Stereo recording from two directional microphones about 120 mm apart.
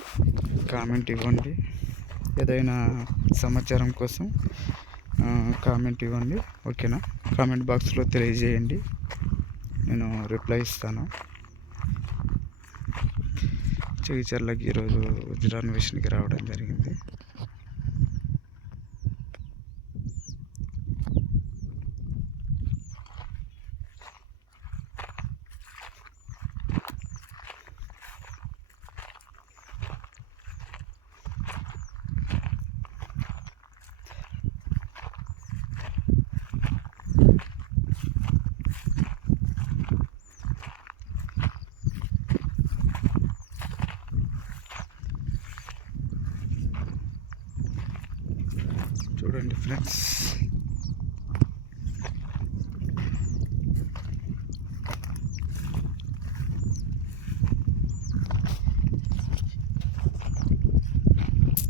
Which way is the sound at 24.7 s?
20° left (ahead or behind).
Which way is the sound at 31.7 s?
30° left (ahead or behind).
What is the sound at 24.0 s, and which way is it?
Dog, 30° left (ahead or behind).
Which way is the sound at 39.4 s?
15° left (ahead or behind).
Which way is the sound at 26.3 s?
25° left (ahead or behind).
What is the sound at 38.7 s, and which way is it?
Horse, 15° left (ahead or behind).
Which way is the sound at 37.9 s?
15° left (ahead or behind).